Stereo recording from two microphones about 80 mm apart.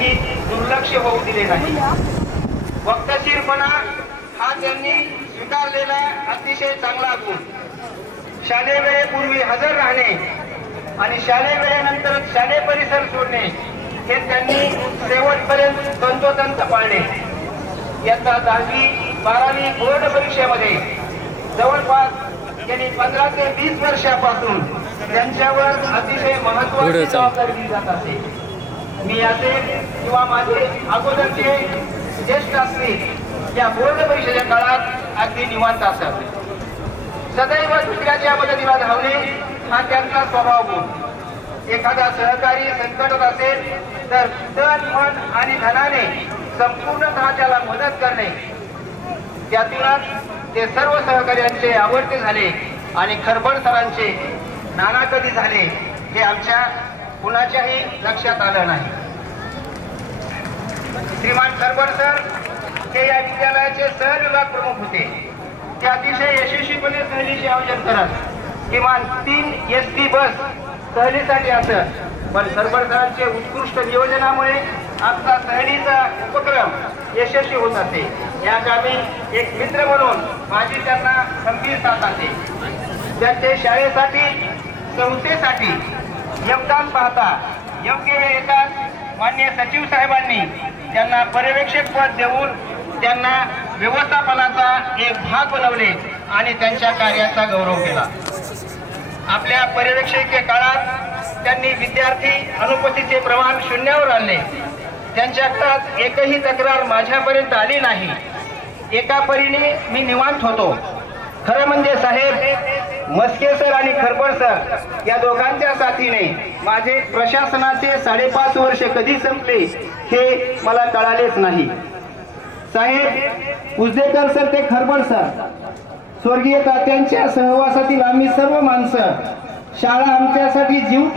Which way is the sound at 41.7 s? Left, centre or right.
Left.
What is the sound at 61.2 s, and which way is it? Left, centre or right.
A man's voice, left.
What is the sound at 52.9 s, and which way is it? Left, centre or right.
Speech, centre.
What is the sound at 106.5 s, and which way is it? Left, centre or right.
Speech, centre.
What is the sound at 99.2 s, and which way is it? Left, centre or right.
A man's voice, centre.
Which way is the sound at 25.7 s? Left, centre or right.
Centre.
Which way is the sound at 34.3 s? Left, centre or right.
Centre.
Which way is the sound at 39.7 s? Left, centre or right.
Left.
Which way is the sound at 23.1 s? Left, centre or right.
Right.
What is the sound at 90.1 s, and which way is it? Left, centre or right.
A man's voice, centre.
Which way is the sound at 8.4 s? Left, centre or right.
Left.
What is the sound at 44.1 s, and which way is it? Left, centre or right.
A man's voice, left.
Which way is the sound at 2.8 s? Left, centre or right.
Left.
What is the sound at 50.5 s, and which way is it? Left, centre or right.
Speech, centre.